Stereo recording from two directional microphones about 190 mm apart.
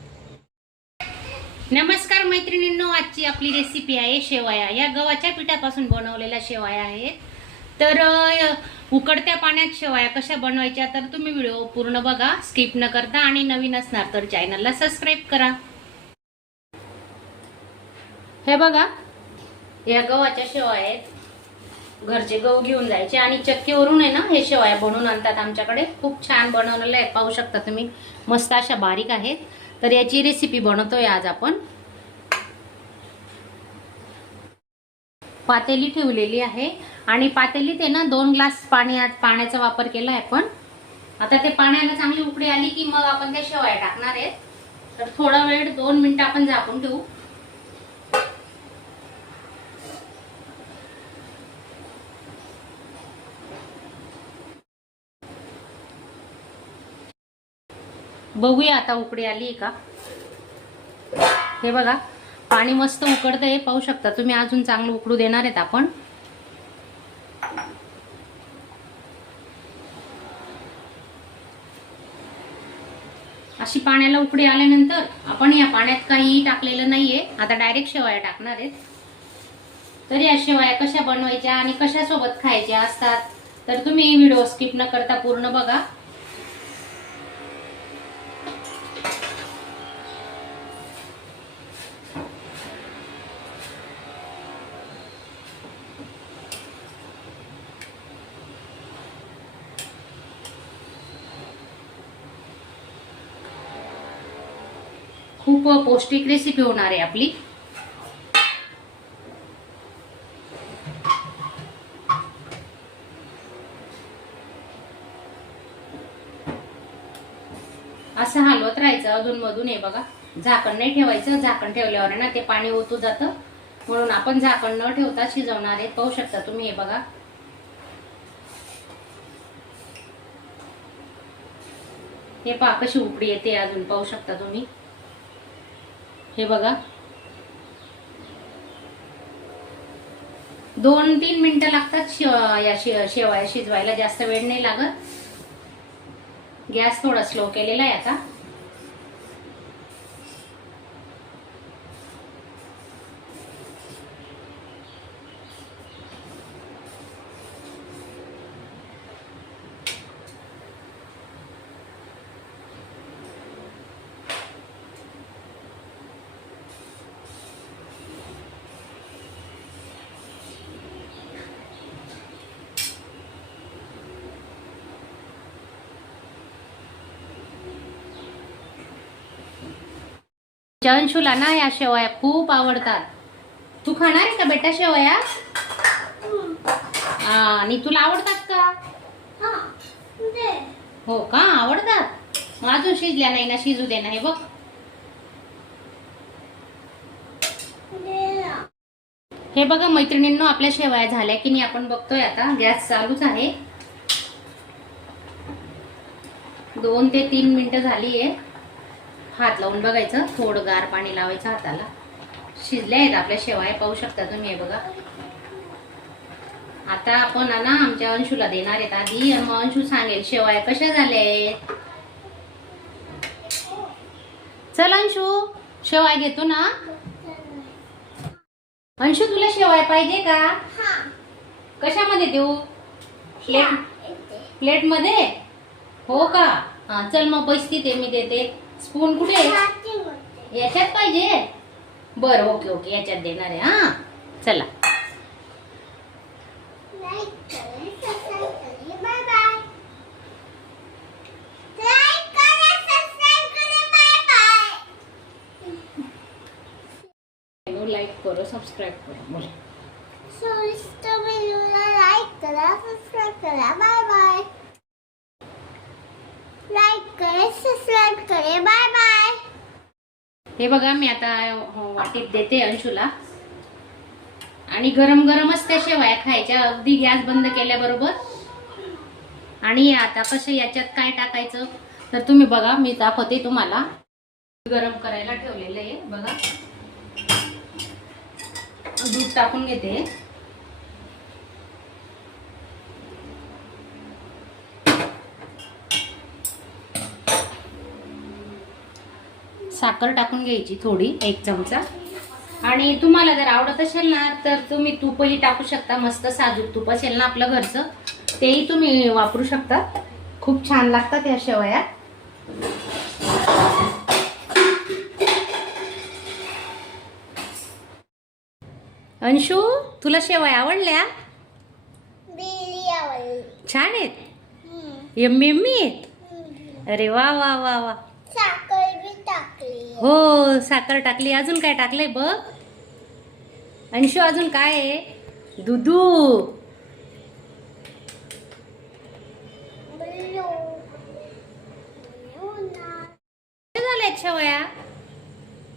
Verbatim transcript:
नमस्कार मैत्रिणींनो, आजची आपली रेसिपी आहे शेवया। या गव्हाच्या पिठापासून बनवलेल्या शेवया आहेत। तर उकडत्या पाण्यात शेवया कशा बनवायच्या तर तुम्ही व्हिडिओ पूर्ण बघा, स्किप न करता, आणि नवीन असणार तर चॅनलला सबस्क्राइब करा। हे बघा, या गव्हाच्या शेवया आहेत। घरचे गहू घेऊन जायचे आणि चक्कीवरून आहे ना हे शेवया बनवून आणतात आमच्याकडे। खूप छान बनवलेले आहे, पाहू शकता तुम्ही, मस्त अशा बारीक आहेत। तर याची रेसिपी बनवतोय आज आपण। पातेली ठेवलेली आहे आणि पातेलीत आहे ना दोन ग्लास पाणी पाण्याचा वापर केला आहे आपण। आता ते पाण्याला चांगली उकळी आली की मग आपण त्या शेवया टाकणार आहेत। तर थोडा वेळ दोन मिनिटं आपण झाकून ठेवू। बघूया आता उकळी आली का। हे बघा, पाणी मस्त उकळतंय, पाहू शकता तुम्ही। अजून चांगलं उकळू देणार आहेत आपण। अशी पाण्याला उकळी आल्यानंतर आपण या पाण्यात काही टाकलेलं नाहीये, आता डायरेक्ट शेवया टाकणार आहेत। तर या शेवया कशा बनवायच्या आणि कशा सोबत खायच्या असतात तर तुम्ही व्हिडिओ स्किप न करता पूर्ण बघा। खूप पौष्टिक रेसिपी होणार आहे आपली। असं हलवत राहायचं अधून मधून। हे बघा, झाकण नाही ठेवायचं, झाकण ठेवल्यावर ना ते पाणी ओतू जातं, म्हणून आपण झाकण न ठेवता शिजवणार आहे। पाहू शकता तुम्ही, हे बघा। हे पहा कशी उकळी येते अजून, पाहू शकता तुम्ही। हे बघा, दोन तीन मिनिटं लागतात या शेवया शिजवायला, जास्त वेळ नाही लागत। गॅस थोडा स्लो केलेला आहे आता। अंशूला ना या शेवया खूप आवडतात. तू खाणार आहे का बेटा शेवया? आणि तुला आवडतात का? हो का, आवडतात. मग अजून शिजल्या नाही ना, शिजू दे ना. हे बघ हे बघा मैत्रिणींनो, आपल्या शेवया झाल्या की नाही आपण बघतोय. आता गॅस चालूच आहे. दोन ते तीन मिनिटं झाली आहे. हात लावून बघायचं, थोडं गार पाणी लावायचं हाताला. शिजल्या आहेत आपल्या शेवया, पाहू शकता तुम्ही. हे बघा आता आपण ना आमच्या अंशूला देणार आहेत आधी, आणि मग अंशू सांगेल शेवया कशा झाल्या. चल अंशू, शेवया घेतो ना. अंशू तुला शेवया पाहिजे का? कशामध्ये देऊ? प्लेट प्लेट मध्ये? हो का, हा चल मग बसती ते मी देते. स्पून कुठे? याच्यात पाहिजे? बरं ओके ओके, याच्यात देणार आहे. हा चला. लाईक करो, सबस्क्राईब करो. लाईक करा, सबस्क्राईब करा. Bye bye. लाईक करे, सबस्क्राईब करे. Bye bye. हे बघा मी आता वाटीत देते अंशूला. आणि गरम गरमच त्या शेवया खायच्या, अगदी गॅस बंद केल्याबरोबर. आणि आता कसं याच्यात काय टाकायचं तर तुम्ही बघा, मी दाखवते तुम्हाला. गरम करायला ठेवलेलं आहे बघा. दूध टाकून घेते. साखर टाकून घ्यायची थोडी, एक चमचा. आणि तुम्हाला जर आवडत असेल ना तर तुम्ही तूपही टाकू शकता. मस्त साजूक तूप असेल ना आपलं घरचं, तेही तुम्ही वापरू शकता. खूप छान लागतात या शेवया. अंशू तुला शेवया आवडल्या? छान आहेत, यम्मी यम्मी आहेत. अरे वा वा वा वा. साखर भी टाकली. हो साखर टाकली. अजून काय टाकलंय बघ अंशू? अजून काय आहे? दुधू. झाल्यात शेवया?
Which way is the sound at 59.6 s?
10° left (ahead or behind).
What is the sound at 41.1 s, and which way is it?
Speech, 65° left (ahead or behind).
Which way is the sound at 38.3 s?
10° left (ahead or behind).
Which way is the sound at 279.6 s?
60° left (ahead or behind).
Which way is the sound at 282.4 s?
35° left (ahead or behind).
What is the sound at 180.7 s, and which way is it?
Speech, 5° left (ahead or behind).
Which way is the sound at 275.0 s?
65° left (ahead or behind).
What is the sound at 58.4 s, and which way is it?
A woman's voice, 30° left (ahead or behind).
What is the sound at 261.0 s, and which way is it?
Child singing, 60° left (ahead or behind).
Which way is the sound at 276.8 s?
65° left (ahead or behind).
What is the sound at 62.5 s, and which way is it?
Speech, 15° left (ahead or behind).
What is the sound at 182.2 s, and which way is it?
A woman's voice, 25° left (ahead or behind).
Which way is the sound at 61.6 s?
10° left (ahead or behind).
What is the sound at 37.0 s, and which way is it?
A woman's voice, 10° left (ahead or behind).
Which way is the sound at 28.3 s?
35° left (ahead or behind).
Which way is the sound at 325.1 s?
10° right (ahead or behind).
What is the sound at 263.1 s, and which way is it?
A child's voice, 55° left (ahead or behind).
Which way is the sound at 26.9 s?
60° left (ahead or behind).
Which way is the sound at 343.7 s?
5° right (ahead or behind).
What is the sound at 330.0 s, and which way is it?
A woman's voice, 10° right (ahead or behind).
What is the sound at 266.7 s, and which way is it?
A child's voice, 55° left (ahead or behind).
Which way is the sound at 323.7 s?
10° right (ahead or behind).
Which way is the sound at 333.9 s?
15° right (ahead or behind).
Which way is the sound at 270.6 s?
45° left (ahead or behind).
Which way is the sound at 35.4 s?
25° left (ahead or behind).